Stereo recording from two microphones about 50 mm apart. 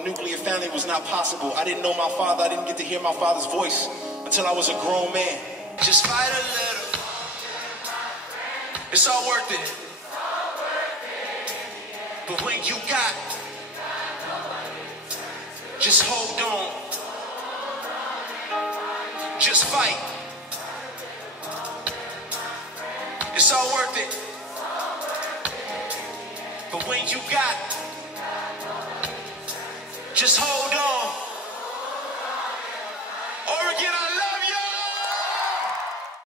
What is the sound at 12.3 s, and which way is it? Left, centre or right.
A man's voice, right.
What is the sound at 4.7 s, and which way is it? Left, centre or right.
A man's voice, centre.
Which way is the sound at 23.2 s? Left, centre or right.
Right.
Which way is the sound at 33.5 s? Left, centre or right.
Right.